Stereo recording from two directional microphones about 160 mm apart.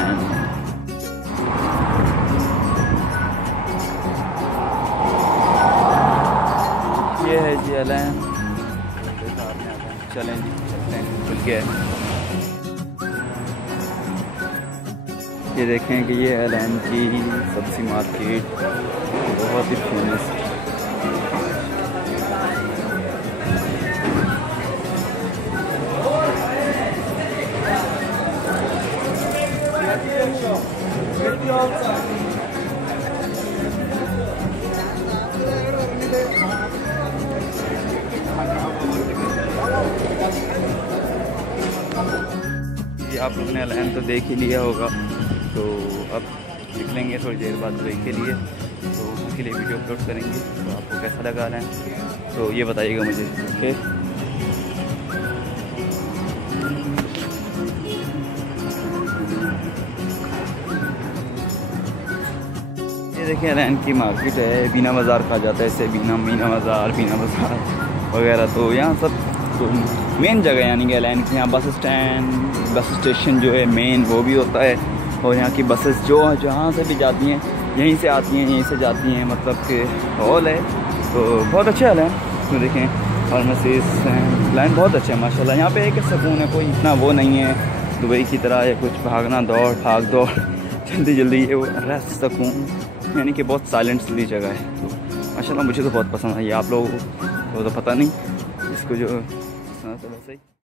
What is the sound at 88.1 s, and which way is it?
Speech, 10° left (ahead or behind).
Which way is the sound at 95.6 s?
5° right (ahead or behind).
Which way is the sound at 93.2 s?
5° left (ahead or behind).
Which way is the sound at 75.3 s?
20° left (ahead or behind).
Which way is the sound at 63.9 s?
20° left (ahead or behind).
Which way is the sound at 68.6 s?
Centre (ahead or behind).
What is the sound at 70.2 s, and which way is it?
Speech, 15° left (ahead or behind).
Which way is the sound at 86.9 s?
20° left (ahead or behind).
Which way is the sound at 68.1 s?
15° right (ahead or behind).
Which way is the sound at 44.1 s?
20° left (ahead or behind).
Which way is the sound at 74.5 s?
Centre (ahead or behind).